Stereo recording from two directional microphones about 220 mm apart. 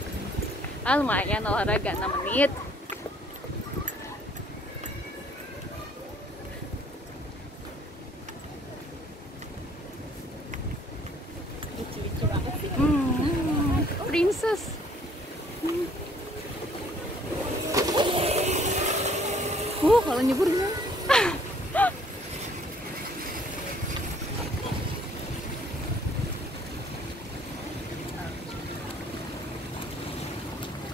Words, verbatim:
Ah, lumayan olahraga enam menit. Lucu-lucu banget sih. Hmm, princess. Hmm. Oh, kalau nyebur gimana?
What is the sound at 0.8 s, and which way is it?
Speech, 5° left (ahead or behind).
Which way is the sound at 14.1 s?
Centre (ahead or behind).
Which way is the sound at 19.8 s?
Centre (ahead or behind).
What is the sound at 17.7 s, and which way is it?
Vehicle, 20° right (ahead or behind).